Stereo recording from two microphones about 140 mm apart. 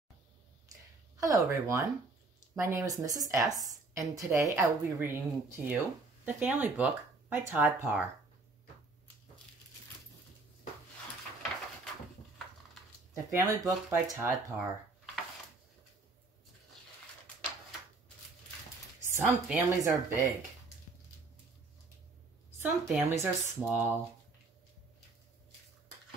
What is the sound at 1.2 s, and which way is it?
Speech, 25° right (ahead or behind).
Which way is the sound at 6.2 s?
10° right (ahead or behind).